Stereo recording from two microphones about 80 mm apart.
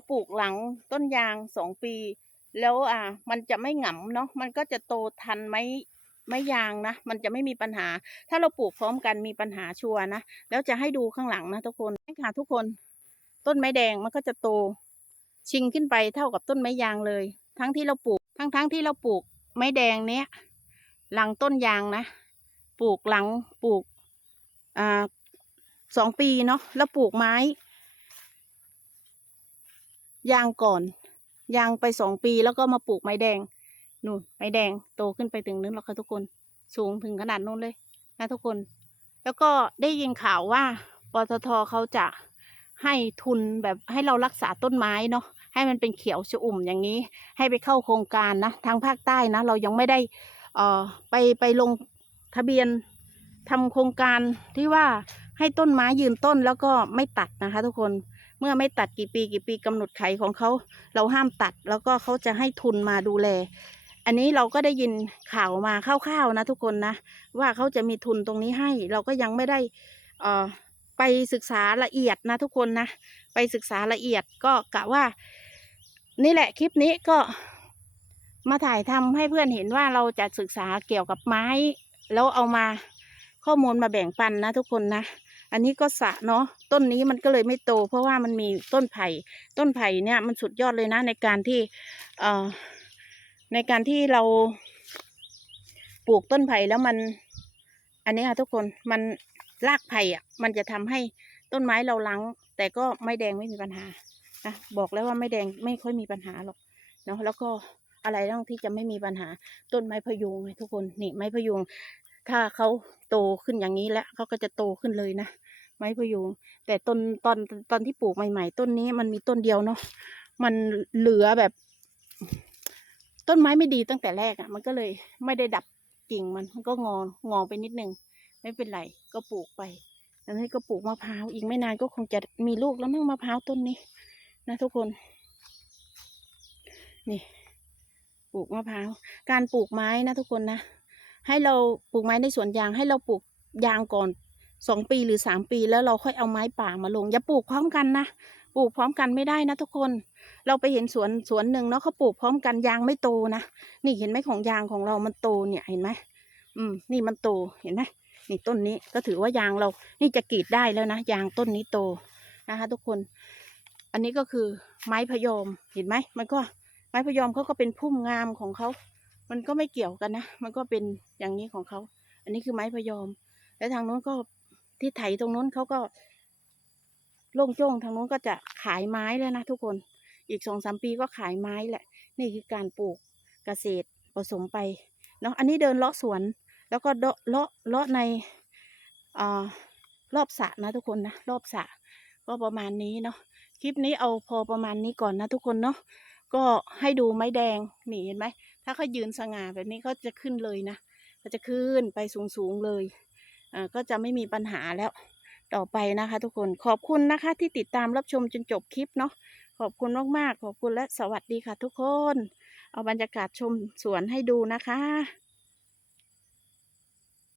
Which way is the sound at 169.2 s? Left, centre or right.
Centre.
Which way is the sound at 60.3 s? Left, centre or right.
Right.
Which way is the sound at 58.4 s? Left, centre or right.
Centre.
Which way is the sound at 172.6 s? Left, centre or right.
Centre.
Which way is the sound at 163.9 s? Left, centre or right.
Centre.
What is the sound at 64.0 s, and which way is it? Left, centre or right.
Speech, centre.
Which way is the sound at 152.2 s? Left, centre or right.
Right.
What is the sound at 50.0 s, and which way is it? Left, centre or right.
A woman's voice, right.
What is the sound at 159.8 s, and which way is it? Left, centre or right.
Speech, right.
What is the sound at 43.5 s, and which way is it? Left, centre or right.
A woman's voice, right.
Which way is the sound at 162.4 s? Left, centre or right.
Right.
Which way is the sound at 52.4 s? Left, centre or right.
Centre.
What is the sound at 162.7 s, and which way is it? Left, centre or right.
Speech, right.